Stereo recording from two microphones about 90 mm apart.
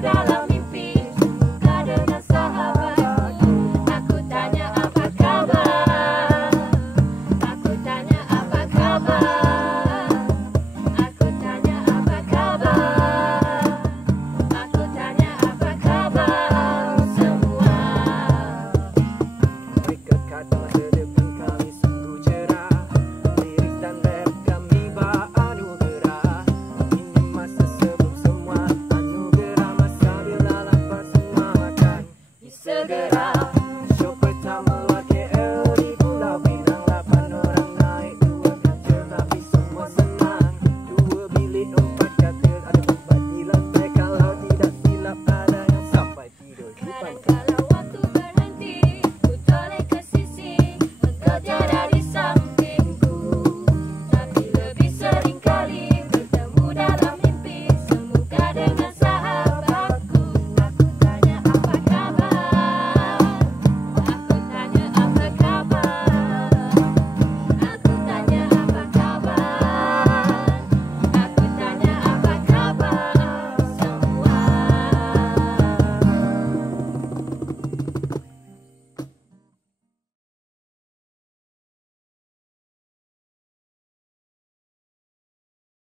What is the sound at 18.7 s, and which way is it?
Music, 45° left (ahead or behind).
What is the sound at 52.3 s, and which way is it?
Music, 50° left (ahead or behind).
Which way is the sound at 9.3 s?
Centre (ahead or behind).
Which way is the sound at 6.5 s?
45° left (ahead or behind).